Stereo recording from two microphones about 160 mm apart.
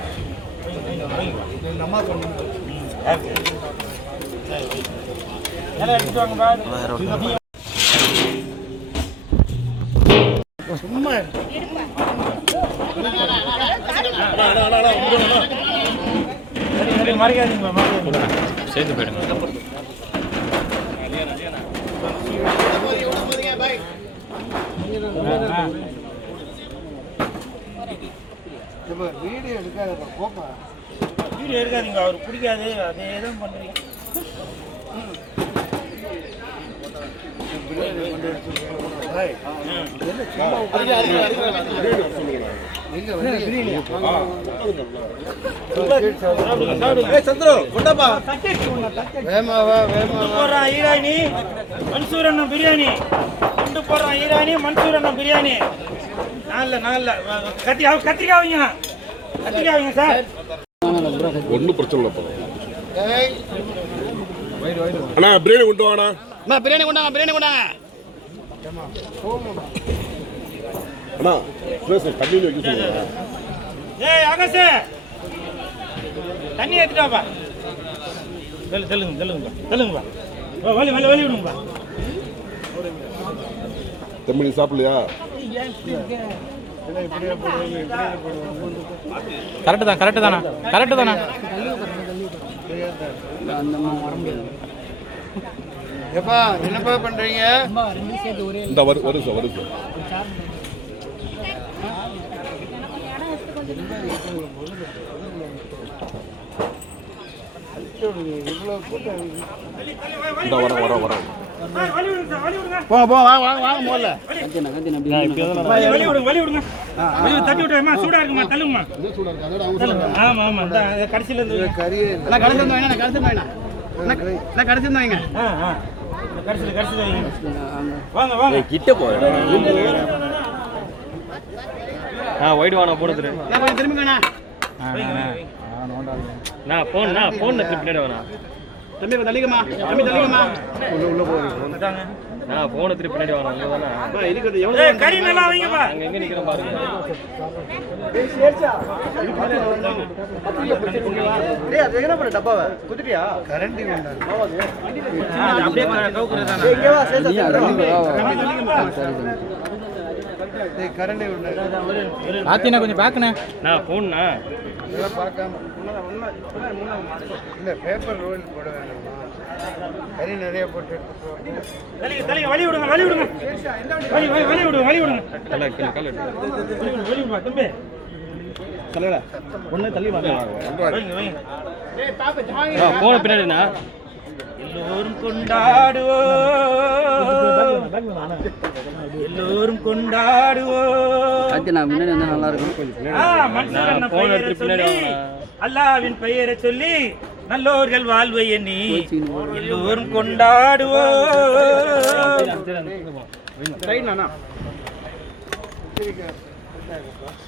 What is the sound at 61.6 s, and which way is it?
Speech, 55° right (ahead or behind).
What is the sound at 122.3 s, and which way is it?
A man's voice, 65° right (ahead or behind).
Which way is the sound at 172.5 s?
20° right (ahead or behind).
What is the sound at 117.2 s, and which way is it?
A man's voice, 75° right (ahead or behind).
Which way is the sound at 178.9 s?
50° right (ahead or behind).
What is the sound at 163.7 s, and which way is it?
Speech, 50° right (ahead or behind).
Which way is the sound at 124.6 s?
70° right (ahead or behind).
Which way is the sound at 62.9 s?
25° right (ahead or behind).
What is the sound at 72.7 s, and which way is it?
A man's voice, 15° right (ahead or behind).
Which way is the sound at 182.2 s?
45° right (ahead or behind).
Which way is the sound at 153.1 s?
Centre (ahead or behind).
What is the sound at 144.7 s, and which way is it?
Speech, 10° right (ahead or behind).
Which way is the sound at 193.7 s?
55° right (ahead or behind).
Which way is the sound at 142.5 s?
35° right (ahead or behind).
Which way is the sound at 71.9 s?
55° right (ahead or behind).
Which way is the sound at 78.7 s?
20° right (ahead or behind).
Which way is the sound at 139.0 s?
50° right (ahead or behind).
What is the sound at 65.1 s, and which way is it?
A man's voice, 70° right (ahead or behind).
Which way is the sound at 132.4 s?
50° right (ahead or behind).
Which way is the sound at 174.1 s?
35° right (ahead or behind).